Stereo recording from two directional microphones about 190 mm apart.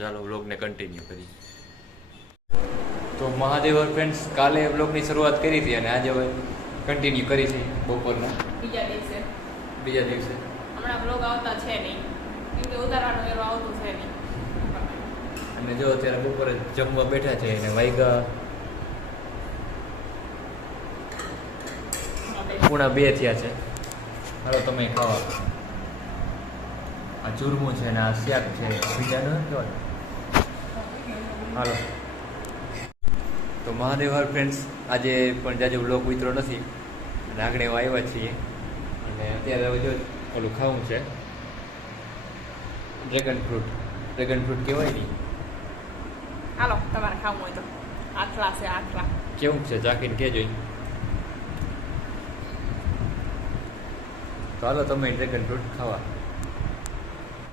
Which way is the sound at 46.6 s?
10° right (ahead or behind).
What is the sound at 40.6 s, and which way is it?
Speech, 55° left (ahead or behind).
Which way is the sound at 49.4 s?
45° left (ahead or behind).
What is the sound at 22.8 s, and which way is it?
A man's voice, 10° right (ahead or behind).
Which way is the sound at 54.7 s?
20° right (ahead or behind).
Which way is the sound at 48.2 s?
10° right (ahead or behind).